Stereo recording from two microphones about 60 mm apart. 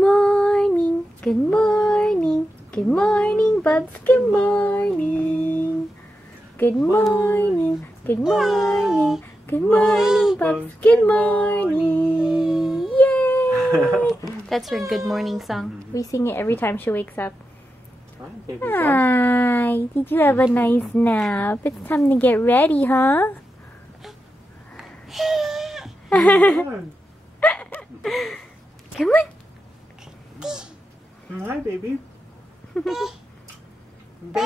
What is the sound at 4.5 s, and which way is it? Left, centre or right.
A woman's voice, left.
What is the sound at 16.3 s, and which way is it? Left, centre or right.
A woman's voice, left.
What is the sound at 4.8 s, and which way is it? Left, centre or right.
Music, left.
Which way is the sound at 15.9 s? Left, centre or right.
Left.